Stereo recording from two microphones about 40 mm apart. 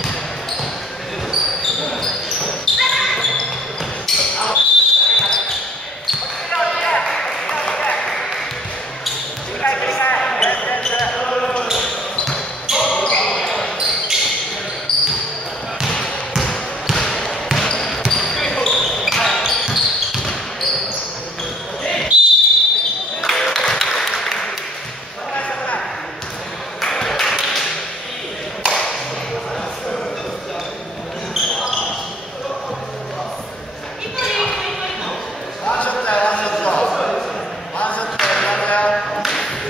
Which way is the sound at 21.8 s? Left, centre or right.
Centre.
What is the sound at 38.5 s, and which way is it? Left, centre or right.
Livestock, left.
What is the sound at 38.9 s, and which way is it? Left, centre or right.
Tap, centre.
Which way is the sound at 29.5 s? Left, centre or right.
Centre.